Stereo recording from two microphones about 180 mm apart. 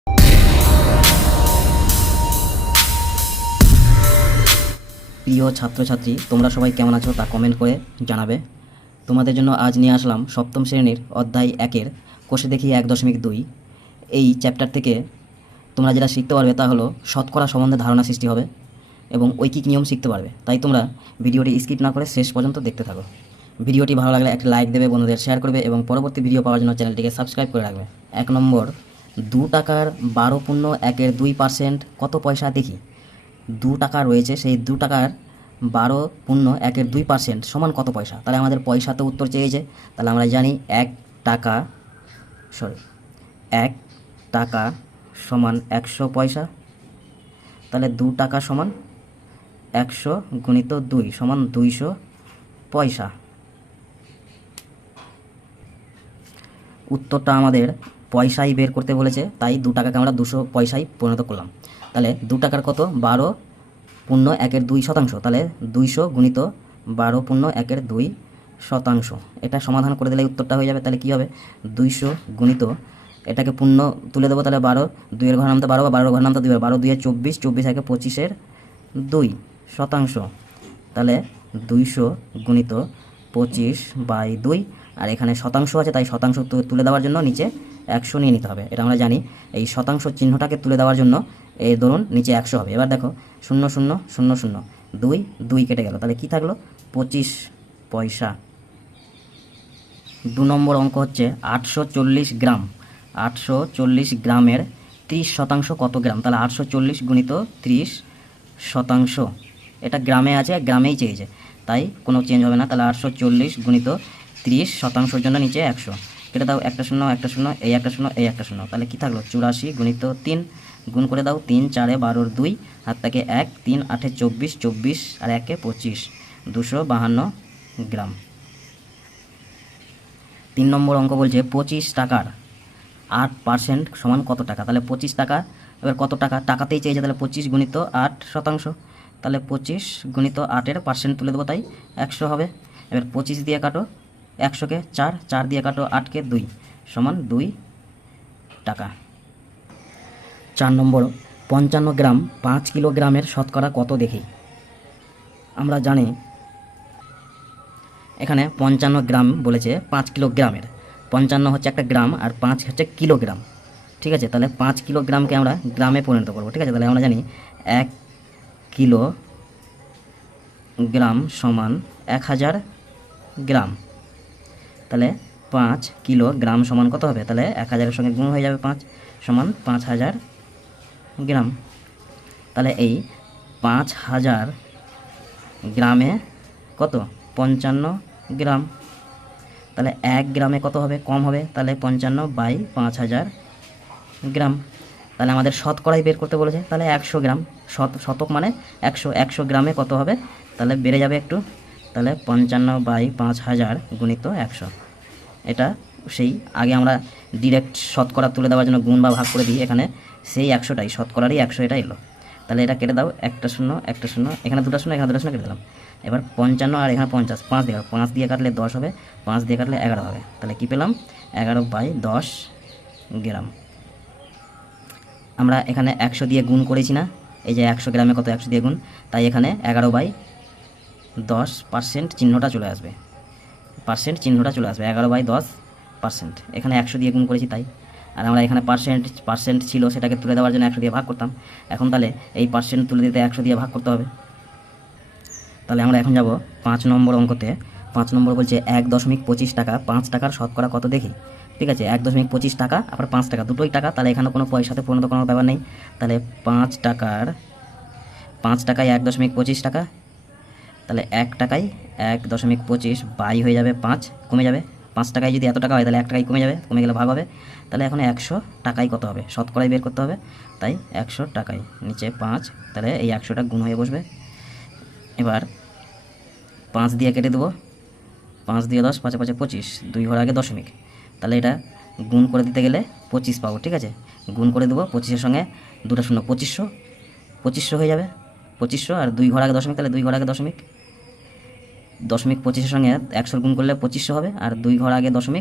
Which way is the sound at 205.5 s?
5° right (ahead or behind).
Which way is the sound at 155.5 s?
5° right (ahead or behind).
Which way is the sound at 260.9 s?
5° right (ahead or behind).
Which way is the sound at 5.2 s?
20° right (ahead or behind).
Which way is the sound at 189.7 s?
5° right (ahead or behind).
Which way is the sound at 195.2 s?
5° right (ahead or behind).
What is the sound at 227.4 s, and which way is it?
A man's voice, 5° right (ahead or behind).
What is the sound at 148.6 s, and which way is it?
Speech, 5° right (ahead or behind).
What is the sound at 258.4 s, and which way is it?
Speech, centre (ahead or behind).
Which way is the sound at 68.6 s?
15° right (ahead or behind).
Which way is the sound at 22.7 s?
20° right (ahead or behind).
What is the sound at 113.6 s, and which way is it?
Speech, 5° right (ahead or behind).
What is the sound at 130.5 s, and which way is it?
Speech, 10° right (ahead or behind).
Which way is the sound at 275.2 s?
Centre (ahead or behind).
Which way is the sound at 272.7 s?
Centre (ahead or behind).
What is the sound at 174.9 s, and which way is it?
Speech, 5° right (ahead or behind).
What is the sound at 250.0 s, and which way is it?
Speech, 15° right (ahead or behind).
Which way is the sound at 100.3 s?
10° right (ahead or behind).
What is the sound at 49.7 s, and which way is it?
Speech, 10° right (ahead or behind).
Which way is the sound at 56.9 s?
10° right (ahead or behind).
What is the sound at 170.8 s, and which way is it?
Speech, centre (ahead or behind).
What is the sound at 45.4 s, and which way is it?
Speech, 10° right (ahead or behind).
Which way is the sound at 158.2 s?
Centre (ahead or behind).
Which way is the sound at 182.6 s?
5° right (ahead or behind).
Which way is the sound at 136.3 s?
5° right (ahead or behind).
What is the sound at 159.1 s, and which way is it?
Speech, 10° right (ahead or behind).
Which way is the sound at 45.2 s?
10° right (ahead or behind).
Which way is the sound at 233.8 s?
5° right (ahead or behind).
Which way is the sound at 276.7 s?
Centre (ahead or behind).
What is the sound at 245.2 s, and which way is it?
Speech, 10° right (ahead or behind).